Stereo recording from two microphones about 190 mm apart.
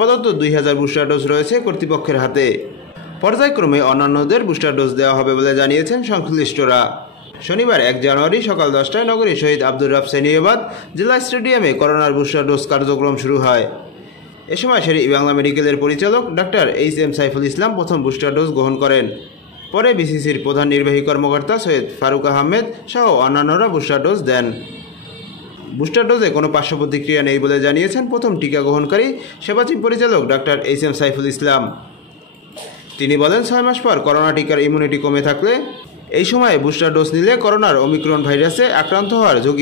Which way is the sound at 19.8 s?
75° left (ahead or behind).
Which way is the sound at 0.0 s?
65° left (ahead or behind).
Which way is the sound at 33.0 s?
70° left (ahead or behind).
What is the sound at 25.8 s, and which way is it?
A man's voice, 70° left (ahead or behind).